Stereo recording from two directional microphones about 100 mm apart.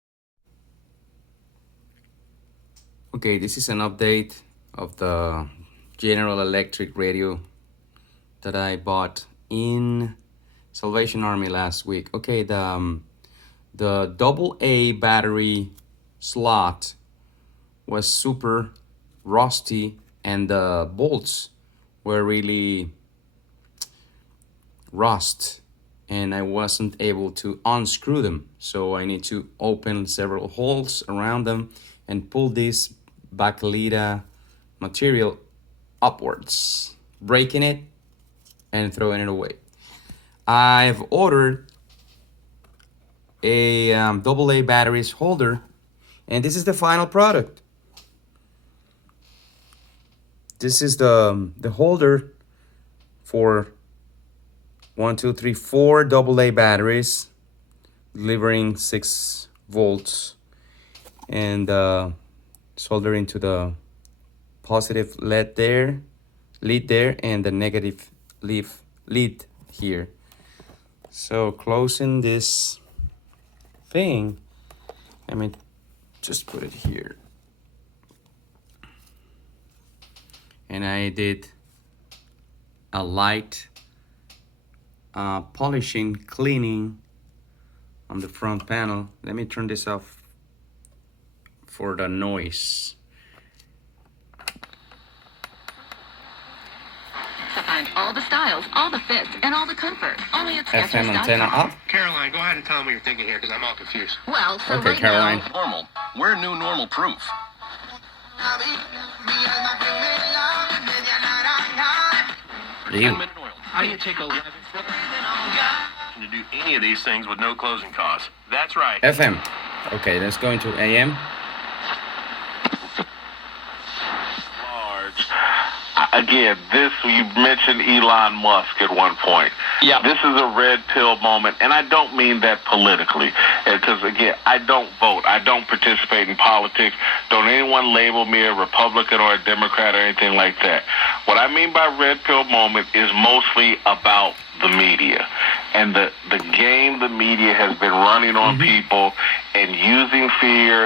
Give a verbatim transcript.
Okay, this is an update of the General Electric radio that I bought in Salvation Army last week. Okay, the um, the double A battery slot was super rusty and the bolts were really rust and I wasn't able to unscrew them. So I need to open several holes around them and pull this Bakelita material upwards, breaking it and throwing it away. I've ordered a um, double A batteries holder, and this is the final product. This is the the holder for one, two, three, four double A batteries, delivering six volts, and uh, soldering to the positive lead there, lead there, and the negative leaf lead here. So closing this thing, let me just put it here. And I did a light uh, polishing, cleaning on the front panel. Let me turn this off for the noise. To find all the styles, all the fits, and all the comfort, only at F M antenna up. Caroline, go ahead and tell me what you're thinking here, because I'm all confused. Well, so okay, right Caroline. Now, normal. We're new normal proof. You. How do you take eleven to do any of these things with no closing costs? That's right. F M. Okay, let's go into A M. Again, this, you mentioned Elon Musk at one point. Yeah. This is a red pill moment, and I don't mean that politically. Because, again, I don't vote. I don't participate in politics. Don't anyone label me a Republican or a Democrat or anything like that. What I mean by red pill moment is mostly about the media and the, the game the media has been running on mm-hmm. people and using fear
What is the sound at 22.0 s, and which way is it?
Speech, 35° left (ahead or behind).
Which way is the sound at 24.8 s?
30° left (ahead or behind).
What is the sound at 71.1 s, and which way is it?
Speech, 25° left (ahead or behind).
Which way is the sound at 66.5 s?
30° left (ahead or behind).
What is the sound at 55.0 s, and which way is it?
Speech, 25° left (ahead or behind).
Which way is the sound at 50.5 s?
30° left (ahead or behind).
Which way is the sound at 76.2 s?
30° left (ahead or behind).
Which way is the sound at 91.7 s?
30° right (ahead or behind).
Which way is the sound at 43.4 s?
40° left (ahead or behind).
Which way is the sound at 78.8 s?
Centre (ahead or behind).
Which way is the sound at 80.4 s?
10° left (ahead or behind).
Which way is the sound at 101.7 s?
25° right (ahead or behind).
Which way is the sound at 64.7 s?
25° left (ahead or behind).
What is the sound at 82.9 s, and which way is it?
Speech, 5° right (ahead or behind).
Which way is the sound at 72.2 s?
55° left (ahead or behind).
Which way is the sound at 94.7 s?
60° right (ahead or behind).